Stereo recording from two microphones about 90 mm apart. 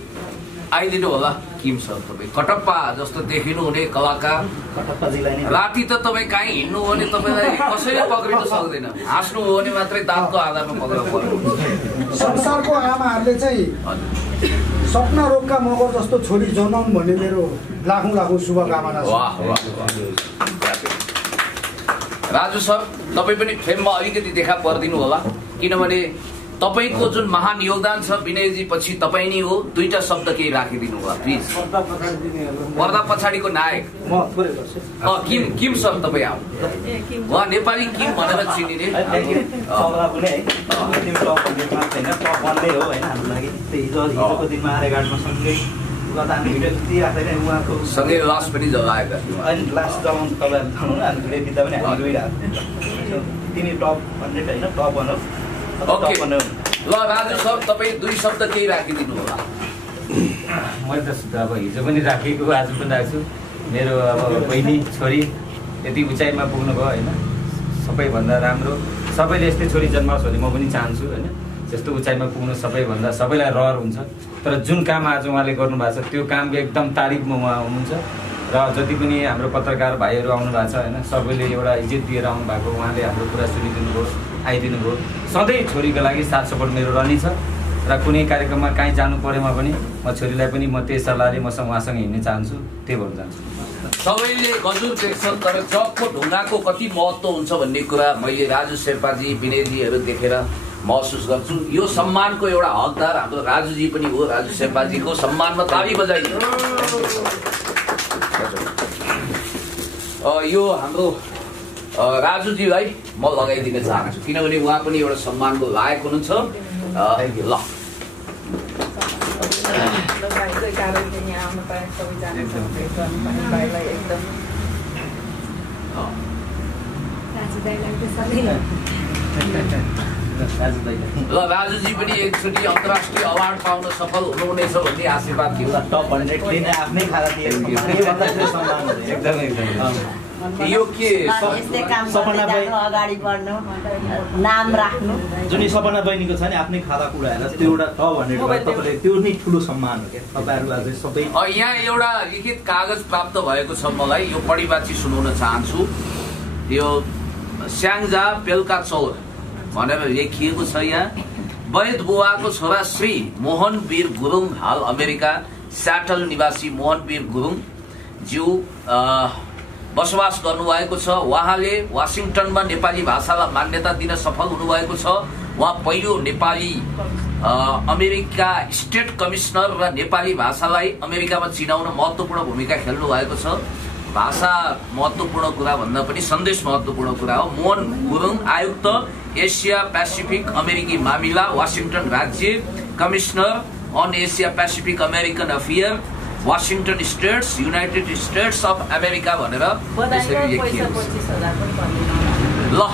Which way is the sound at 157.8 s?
15° left (ahead or behind).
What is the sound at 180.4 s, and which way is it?
A man's voice, 10° left (ahead or behind).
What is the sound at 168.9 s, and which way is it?
A man's voice, 5° left (ahead or behind).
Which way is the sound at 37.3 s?
20° left (ahead or behind).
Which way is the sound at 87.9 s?
5° right (ahead or behind).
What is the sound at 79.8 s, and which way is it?
A man's voice, 5° right (ahead or behind).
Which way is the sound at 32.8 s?
15° left (ahead or behind).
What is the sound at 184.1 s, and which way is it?
A man's voice, 10° left (ahead or behind).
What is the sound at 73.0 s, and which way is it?
A man's voice, centre (ahead or behind).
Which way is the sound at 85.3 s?
Centre (ahead or behind).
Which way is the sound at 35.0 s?
15° left (ahead or behind).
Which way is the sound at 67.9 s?
Centre (ahead or behind).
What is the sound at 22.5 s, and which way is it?
A man's voice, 15° left (ahead or behind).